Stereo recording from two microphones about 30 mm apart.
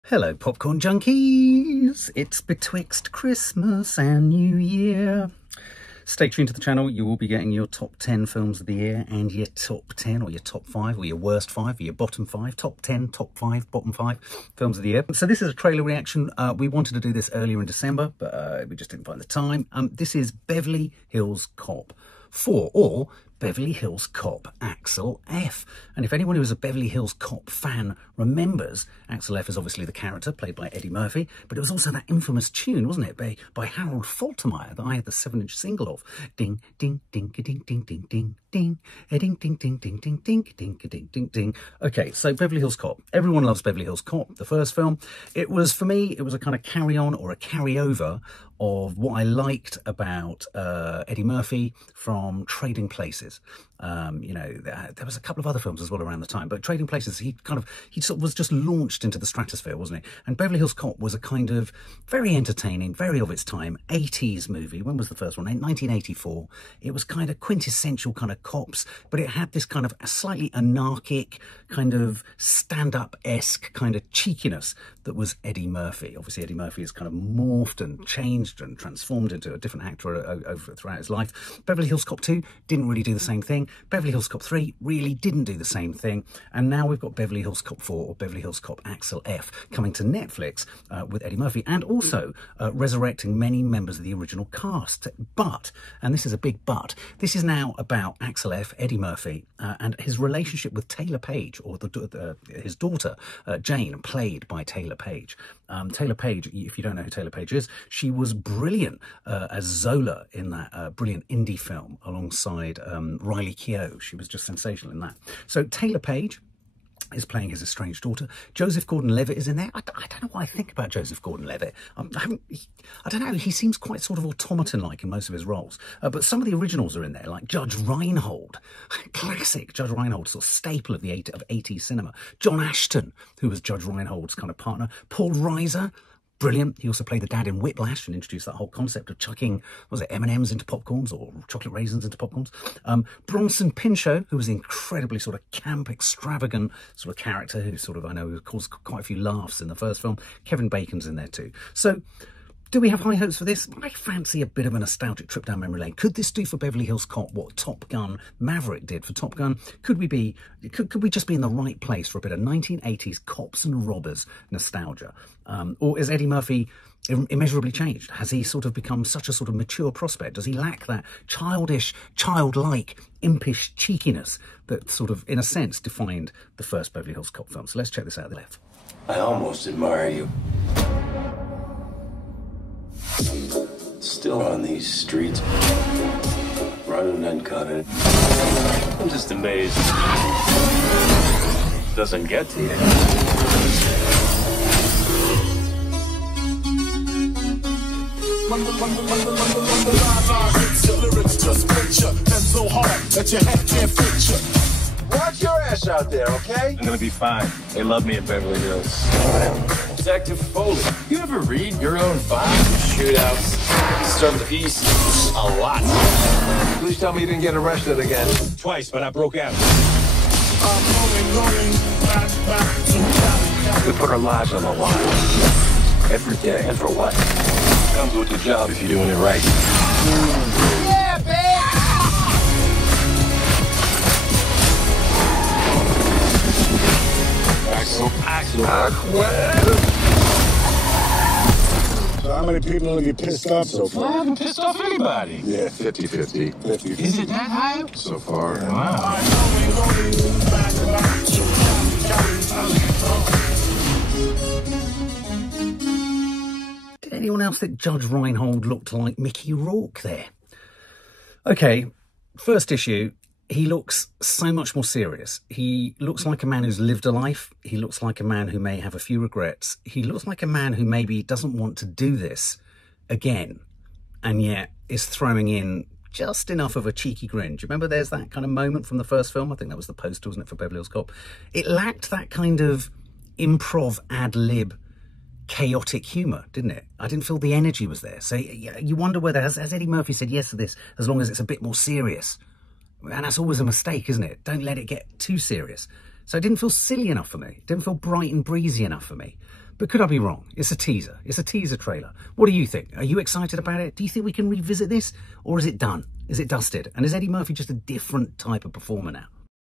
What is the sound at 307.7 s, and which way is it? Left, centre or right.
Speech, left.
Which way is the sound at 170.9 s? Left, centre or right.
Left.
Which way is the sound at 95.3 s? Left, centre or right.
Left.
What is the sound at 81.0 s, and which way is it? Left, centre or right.
Speech, centre.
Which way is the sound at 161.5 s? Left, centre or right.
Left.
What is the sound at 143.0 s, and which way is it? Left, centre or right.
Speech, left.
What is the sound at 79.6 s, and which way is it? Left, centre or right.
Speech, left.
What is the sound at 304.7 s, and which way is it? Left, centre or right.
Speech, left.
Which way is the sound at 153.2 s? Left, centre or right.
Left.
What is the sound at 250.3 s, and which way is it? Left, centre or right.
Music, left.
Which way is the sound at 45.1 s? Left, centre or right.
Centre.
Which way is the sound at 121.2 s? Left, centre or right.
Left.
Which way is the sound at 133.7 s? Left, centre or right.
Left.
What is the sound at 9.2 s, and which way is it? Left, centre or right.
Speech, left.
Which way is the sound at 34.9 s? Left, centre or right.
Left.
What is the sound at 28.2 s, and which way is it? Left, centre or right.
Speech, left.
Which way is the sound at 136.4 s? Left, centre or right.
Left.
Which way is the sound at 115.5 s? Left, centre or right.
Left.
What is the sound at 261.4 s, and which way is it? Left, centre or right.
Speech, left.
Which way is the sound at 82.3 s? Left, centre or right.
Left.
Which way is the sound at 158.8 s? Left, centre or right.
Left.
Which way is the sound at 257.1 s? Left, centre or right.
Left.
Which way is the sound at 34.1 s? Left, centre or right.
Left.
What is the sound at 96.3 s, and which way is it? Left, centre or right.
Speech, left.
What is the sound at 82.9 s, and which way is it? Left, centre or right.
Speech, left.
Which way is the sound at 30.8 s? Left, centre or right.
Left.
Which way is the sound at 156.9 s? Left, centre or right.
Left.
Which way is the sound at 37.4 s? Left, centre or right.
Left.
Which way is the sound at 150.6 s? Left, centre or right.
Left.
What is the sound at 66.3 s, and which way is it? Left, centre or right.
Speech, left.